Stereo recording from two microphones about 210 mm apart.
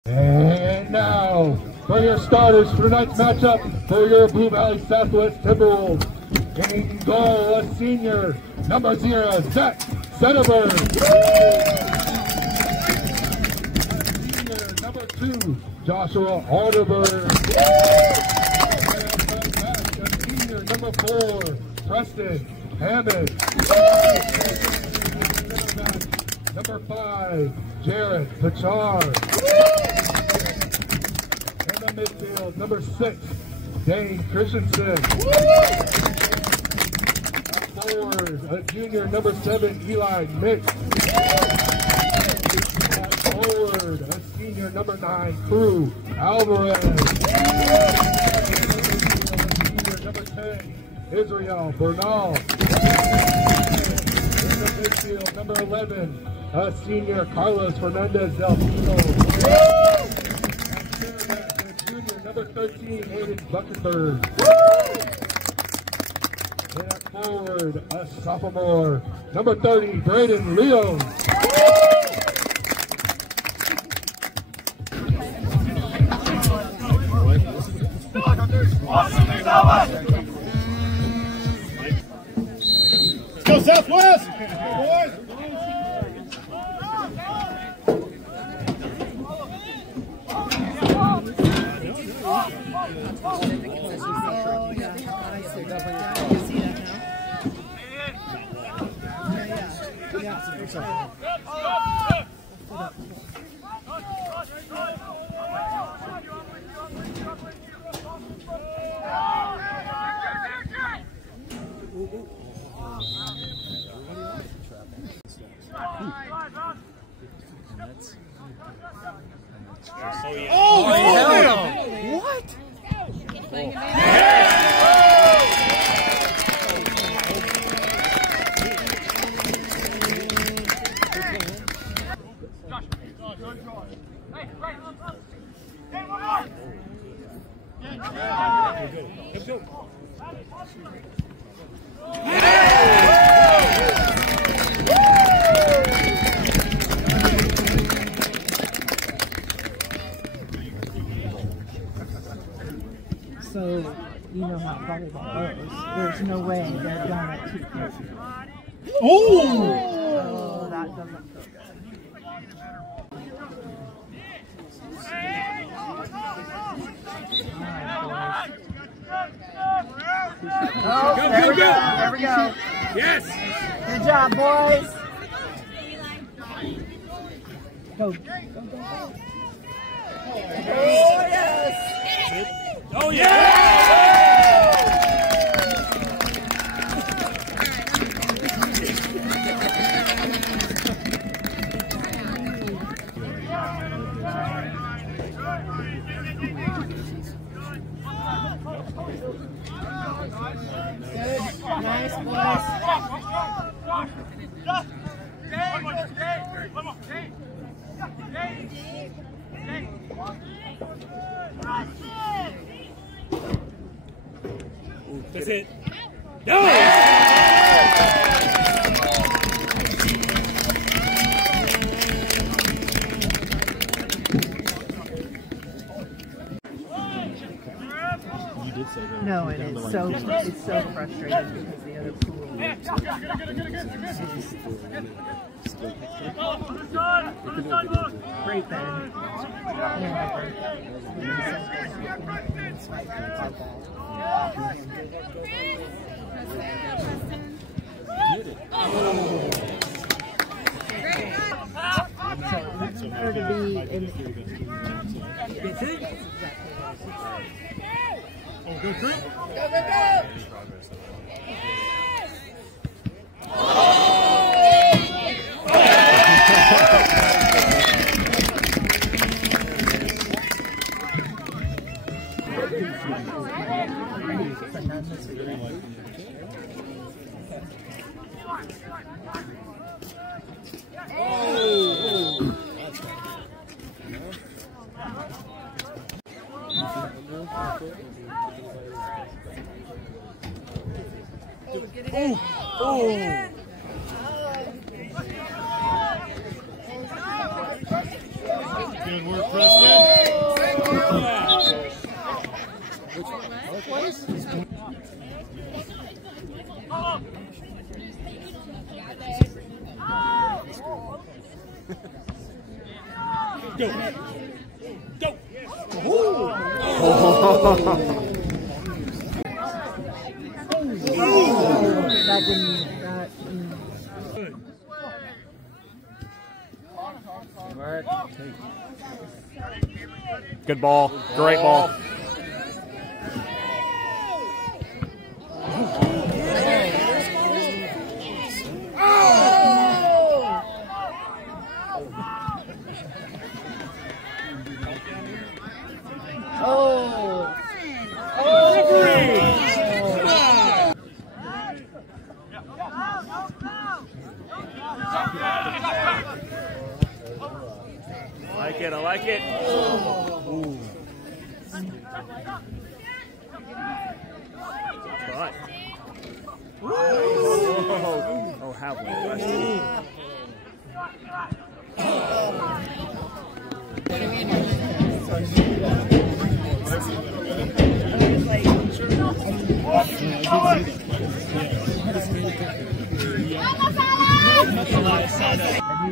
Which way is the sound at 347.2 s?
50° right (ahead or behind).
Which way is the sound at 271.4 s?
55° right (ahead or behind).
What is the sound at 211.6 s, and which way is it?
Speech, 5° left (ahead or behind).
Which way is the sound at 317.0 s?
45° right (ahead or behind).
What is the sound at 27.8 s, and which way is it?
Speech, 30° right (ahead or behind).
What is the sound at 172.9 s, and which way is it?
Run, 55° right (ahead or behind).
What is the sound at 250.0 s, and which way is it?
Chop, 45° right (ahead or behind).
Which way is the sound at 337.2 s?
40° right (ahead or behind).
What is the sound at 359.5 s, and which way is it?
Crowd, 35° right (ahead or behind).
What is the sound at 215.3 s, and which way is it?
Speech, 30° right (ahead or behind).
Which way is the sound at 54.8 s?
30° right (ahead or behind).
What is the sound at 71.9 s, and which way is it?
Run, 25° right (ahead or behind).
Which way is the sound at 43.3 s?
30° right (ahead or behind).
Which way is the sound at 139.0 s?
40° right (ahead or behind).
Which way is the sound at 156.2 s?
15° right (ahead or behind).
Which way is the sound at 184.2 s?
45° right (ahead or behind).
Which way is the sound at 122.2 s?
20° right (ahead or behind).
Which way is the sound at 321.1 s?
55° right (ahead or behind).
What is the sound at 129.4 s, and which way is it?
Run, 45° right (ahead or behind).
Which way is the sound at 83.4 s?
35° right (ahead or behind).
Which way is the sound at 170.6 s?
50° right (ahead or behind).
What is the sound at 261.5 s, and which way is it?
Sheep, 35° right (ahead or behind).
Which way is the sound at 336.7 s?
45° right (ahead or behind).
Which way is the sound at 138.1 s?
20° right (ahead or behind).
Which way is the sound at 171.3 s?
55° right (ahead or behind).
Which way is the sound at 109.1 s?
10° left (ahead or behind).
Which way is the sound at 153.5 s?
30° right (ahead or behind).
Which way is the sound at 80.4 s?
55° right (ahead or behind).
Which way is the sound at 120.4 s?
45° right (ahead or behind).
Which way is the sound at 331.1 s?
50° right (ahead or behind).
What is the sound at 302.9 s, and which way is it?
Chatter, 40° right (ahead or behind).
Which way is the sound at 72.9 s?
25° right (ahead or behind).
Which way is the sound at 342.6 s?
40° right (ahead or behind).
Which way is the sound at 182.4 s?
35° right (ahead or behind).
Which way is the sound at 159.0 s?
30° right (ahead or behind).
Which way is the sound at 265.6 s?
45° right (ahead or behind).